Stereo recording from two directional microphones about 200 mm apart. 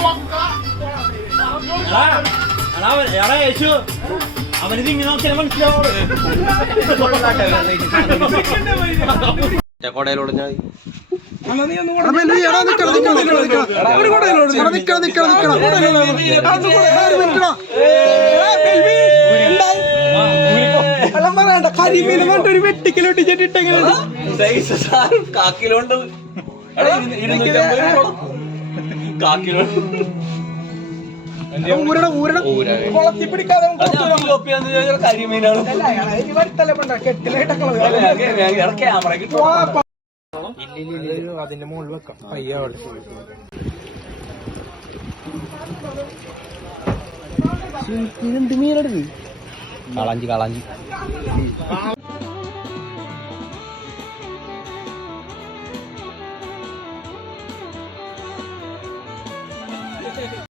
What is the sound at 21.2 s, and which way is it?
Speech, 20° left (ahead or behind).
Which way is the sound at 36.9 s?
15° left (ahead or behind).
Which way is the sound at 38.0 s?
45° left (ahead or behind).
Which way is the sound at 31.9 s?
5° right (ahead or behind).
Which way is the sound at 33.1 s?
20° left (ahead or behind).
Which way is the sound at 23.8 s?
55° left (ahead or behind).